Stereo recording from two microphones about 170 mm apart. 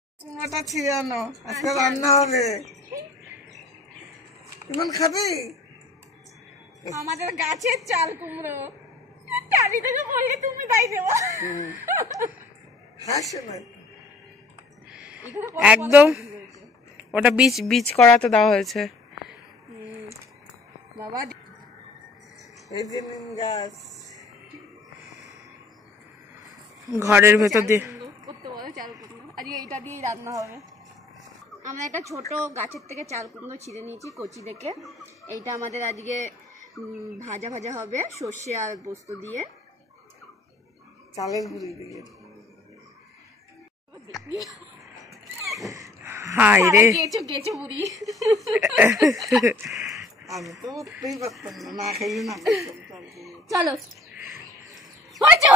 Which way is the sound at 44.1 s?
20° left (ahead or behind).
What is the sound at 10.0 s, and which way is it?
Speech, 50° right (ahead or behind).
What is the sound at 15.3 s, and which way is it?
A woman's voice, 20° right (ahead or behind).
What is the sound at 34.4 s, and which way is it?
Speech, 40° right (ahead or behind).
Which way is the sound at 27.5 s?
15° right (ahead or behind).